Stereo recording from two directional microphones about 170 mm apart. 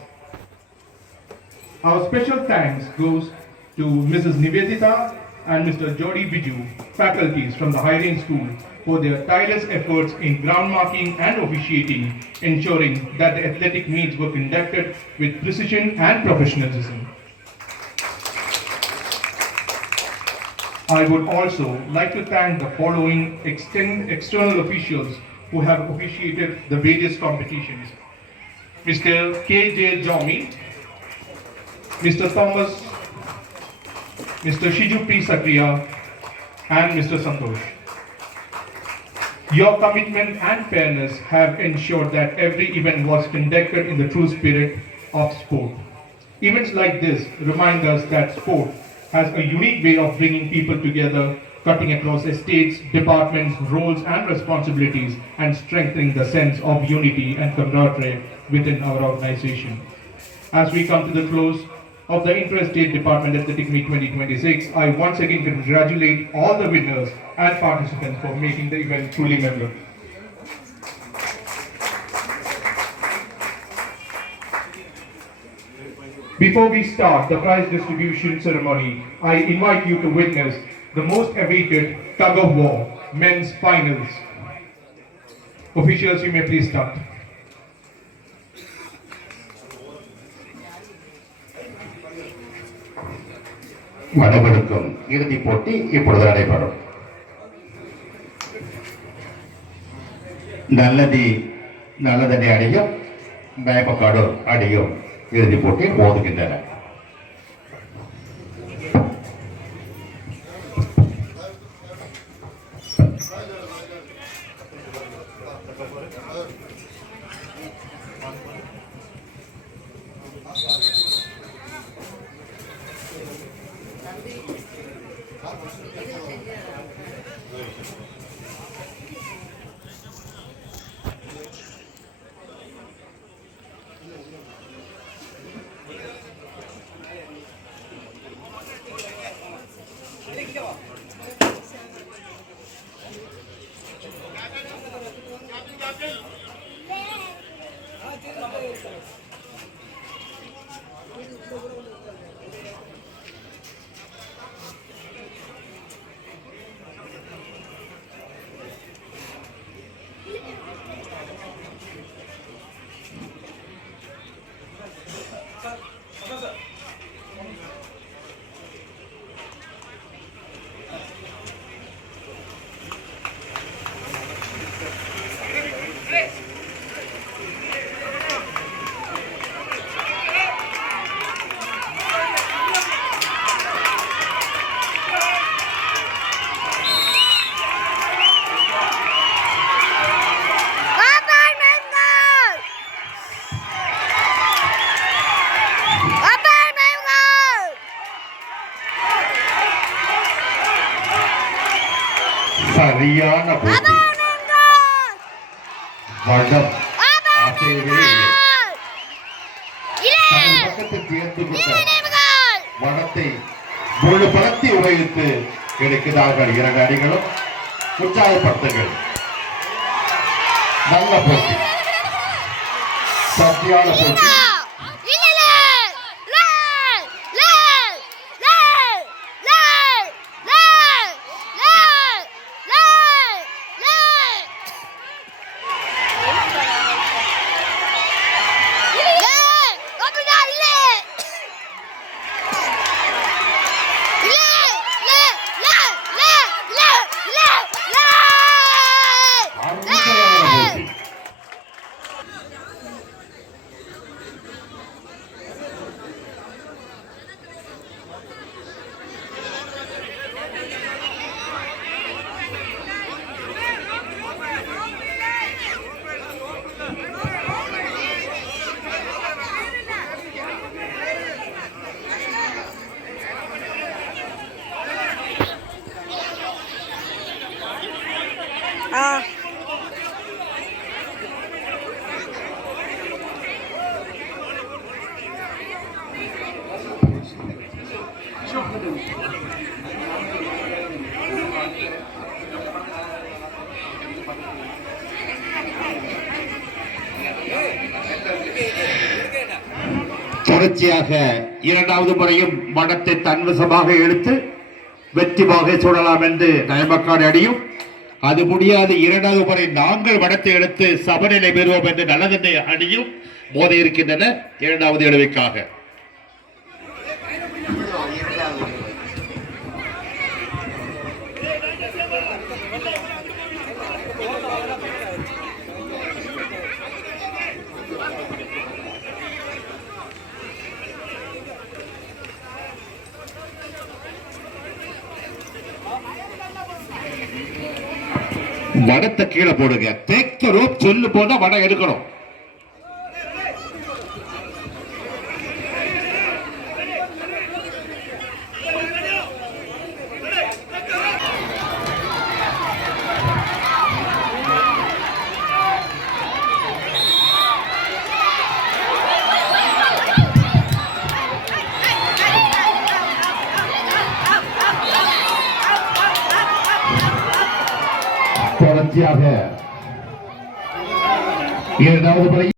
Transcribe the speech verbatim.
Our special thanks goes to Missus Nivedita and Mister Jody Biju, faculties from the Highrange School, for their tireless efforts in ground marking and officiating, ensuring that the athletic meets were conducted with precision and professionalism. I would also like to thank the following extend, external officials who have officiated the various competitions. Mister K J Jomi, Mister Thomas, Mister Shiju P. Sakriya, and Mister Santosh. Your commitment and fairness have ensured that every event was conducted in the true spirit of sport. Events like this remind us that sport has a unique way of bringing people together, cutting across estates, departments, roles and responsibilities, and strengthening the sense of unity and camaraderie within our organization. As we come to the close of the Inter-State Department Athletic Meet twenty twenty-six, I once again congratulate all the winners and participants for making the event truly memorable. Before we start the prize distribution ceremony, I invite you to witness the most awaited tug of war, men's finals. Officials, you may please start. மனவெடுக்கும் இறுதிப் போட்டி இப்பொழுது நடைபெறும். நல்லதி நல்லதனை அடையும் மேப்பக்காடு அடையும் இறுதிப் போட்டி மோதுகின்றன. சரியான போட்டி. வடம் பக்கத்திற்கு வடத்தை முழு பலத்தை உபயோகித்து எடுக்கிறார்கள். இரண்டு அணிகளும் உற்சாகப்படுத்துங்கள். நல்ல போட்டி, சத்தியான போட்டி. தொடர்ச்சியாக இரண்டாவது முறையும் மடத்தை தன்வசமாக எடுத்து வெற்றி பாகை சூழலாம் என்று நயமக்காடு அடியும். அது முடியாது. இரண்டாவது முறை நாங்கள் மடத்தை எடுத்து சமநிலை பெறுவோம் என்று நல்லதென்னை அடியும் மோதி இருக்கின்றன இரண்டாவது எழுவைக்காக. வடத்தை கீழே போடுங்க. டேக் தி ரோப் சொல்லு போனா வடம் எடுக்கணும். தொடர்ச்சியாக இரண்டாவது முறை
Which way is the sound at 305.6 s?
Centre (ahead or behind).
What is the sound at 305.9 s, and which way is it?
A man's voice, 20° right (ahead or behind).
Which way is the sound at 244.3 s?
15° right (ahead or behind).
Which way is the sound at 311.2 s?
90° left.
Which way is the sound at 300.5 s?
50° left (ahead or behind).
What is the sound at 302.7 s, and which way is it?
A man's voice, 30° left (ahead or behind).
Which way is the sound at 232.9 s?
10° right (ahead or behind).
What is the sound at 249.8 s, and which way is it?
Music, centre (ahead or behind).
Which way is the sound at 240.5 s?
15° left (ahead or behind).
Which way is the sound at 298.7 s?
90° left.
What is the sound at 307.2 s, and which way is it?
A man's voice, 25° left (ahead or behind).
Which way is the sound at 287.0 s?
30° left (ahead or behind).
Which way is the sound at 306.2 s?
Centre (ahead or behind).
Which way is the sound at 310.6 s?
70° left (ahead or behind).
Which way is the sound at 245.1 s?
5° right (ahead or behind).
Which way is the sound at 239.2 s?
15° right (ahead or behind).